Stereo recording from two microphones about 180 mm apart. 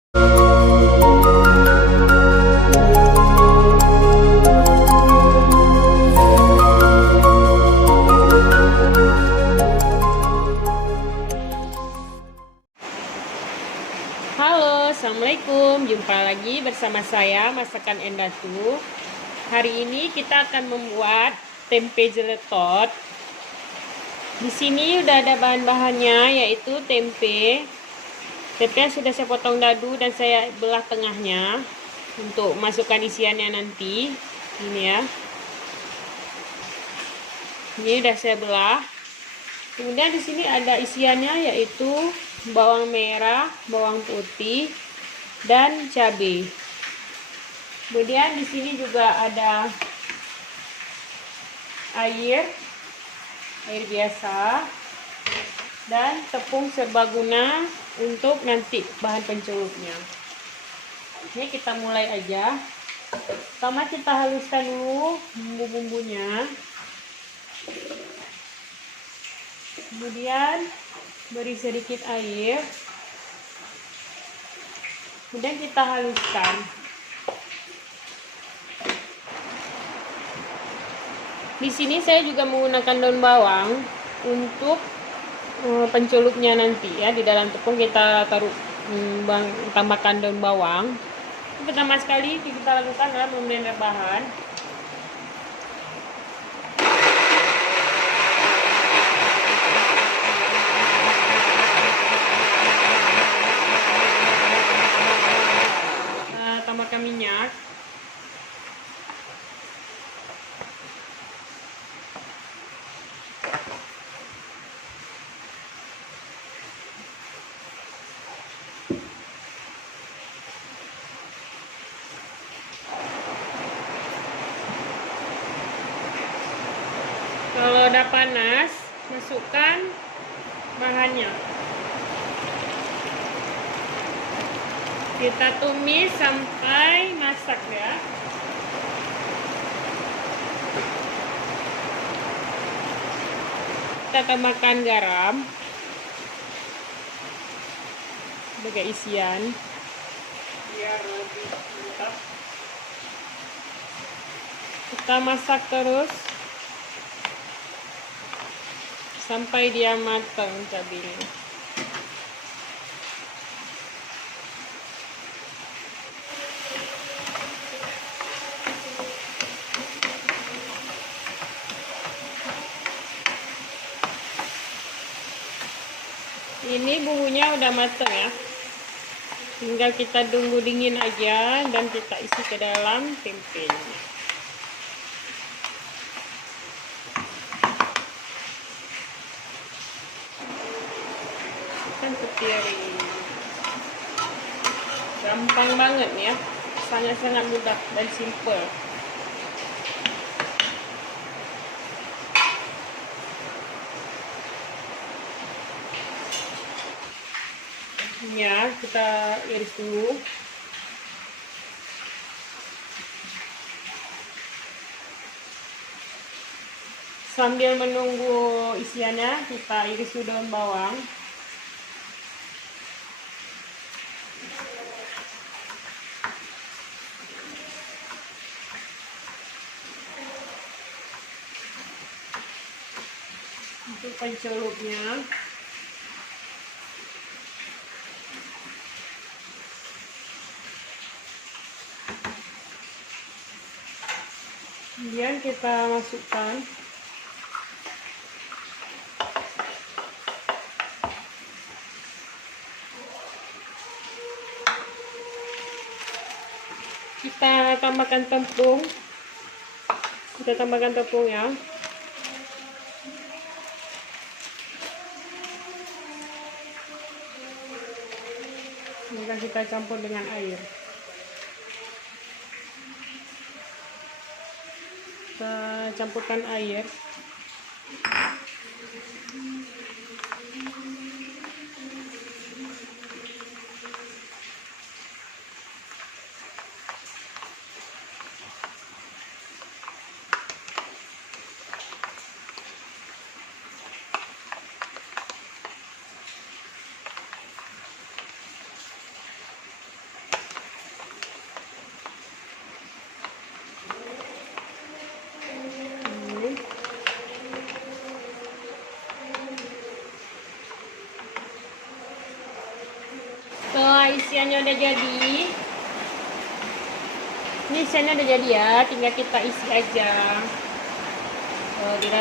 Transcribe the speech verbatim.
Assalamualaikum, jumpa lagi bersama saya Masakan Endatu. Hari ini kita akan membuat tempe jeletot. Di sini udah ada bahan-bahannya, yaitu tempe. Tempe sudah saya potong dadu dan saya belah tengahnya untuk masukkan isiannya nanti. Ini ya. Ini udah saya belah. Kemudian di sini ada isiannya, yaitu bawang merah, bawang putih, dan cabai. Kemudian di sini juga ada air, air biasa, dan tepung serbaguna untuk nanti bahan pencelupnya. Ini kita mulai aja. Pertama kita haluskan dulu bumbu-bumbunya. Kemudian beri sedikit air. Kemudian kita haluskan. Di sini saya juga menggunakan daun bawang untuk uh, pencelupnya nanti ya. Di dalam tepung kita taruh um, bang, tambahkan daun bawang. Pertama sekali kita lakukan adalah memblender bahan. Tambahkan minyak. Kalau udah panas, masukkan bahannya. Kita tumis sampai masak ya. Kita tambahkan garam sebagai isian biar lebih mantap. Kita masak terus sampai dia matang cabenya. Ini bumbunya udah matang ya, tinggal kita tunggu dingin aja dan kita isi ke dalam tempenya. Satu piring, gampang banget ya, sangat-sangat mudah dan simple. Ya, kita iris dulu. Sambil menunggu isiannya, kita iris dulu daun bawang. Untuk pencelupnya, kemudian kita masukkan kita tambahkan tepung kita tambahkan tepung ya. Kemudian kita campur dengan air. Kita campurkan air. Setelah isiannya udah jadi, ini isiannya udah jadi ya, tinggal kita isi aja. Oh,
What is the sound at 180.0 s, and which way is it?
Speech, 40° left (ahead or behind).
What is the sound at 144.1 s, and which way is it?
Speech, 40° left (ahead or behind).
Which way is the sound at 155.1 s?
35° left (ahead or behind).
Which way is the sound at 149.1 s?
30° left (ahead or behind).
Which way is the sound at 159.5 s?
30° left (ahead or behind).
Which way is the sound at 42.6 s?
40° left (ahead or behind).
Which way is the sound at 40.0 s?
40° left (ahead or behind).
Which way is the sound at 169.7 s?
5° left (ahead or behind).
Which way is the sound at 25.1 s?
40° left (ahead or behind).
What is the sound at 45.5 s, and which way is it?
A woman's voice, 40° left (ahead or behind).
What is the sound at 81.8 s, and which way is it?
Speech, 25° left (ahead or behind).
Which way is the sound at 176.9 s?
45° left (ahead or behind).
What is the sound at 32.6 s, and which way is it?
A woman's voice, 40° left (ahead or behind).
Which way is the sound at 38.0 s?
40° left (ahead or behind).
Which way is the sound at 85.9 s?
20° left (ahead or behind).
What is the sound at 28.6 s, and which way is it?
A woman's voice, 40° left (ahead or behind).